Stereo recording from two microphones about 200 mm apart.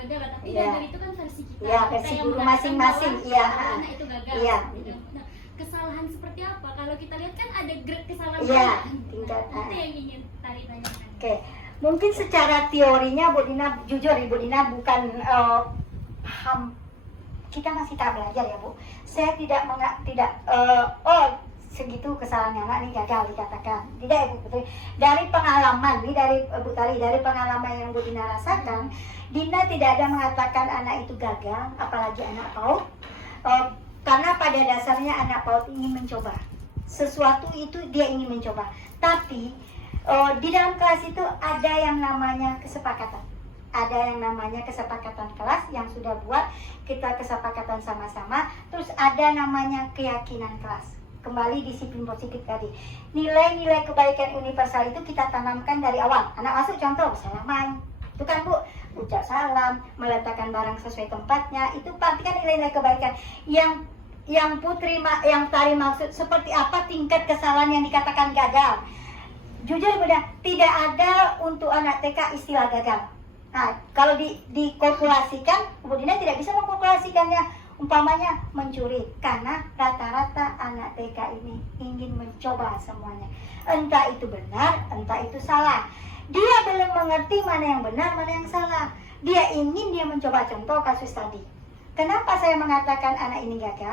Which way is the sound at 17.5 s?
10° left (ahead or behind).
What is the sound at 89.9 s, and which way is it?
A woman's voice, 15° left (ahead or behind).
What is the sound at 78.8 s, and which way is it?
A woman's voice, 10° left (ahead or behind).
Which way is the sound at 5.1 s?
40° left (ahead or behind).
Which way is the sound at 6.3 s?
40° left (ahead or behind).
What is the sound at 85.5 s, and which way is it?
A woman's voice, 15° left (ahead or behind).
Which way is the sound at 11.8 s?
15° left (ahead or behind).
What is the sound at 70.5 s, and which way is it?
A child's voice, 15° left (ahead or behind).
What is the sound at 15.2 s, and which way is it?
A woman's voice, 5° left (ahead or behind).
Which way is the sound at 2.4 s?
15° left (ahead or behind).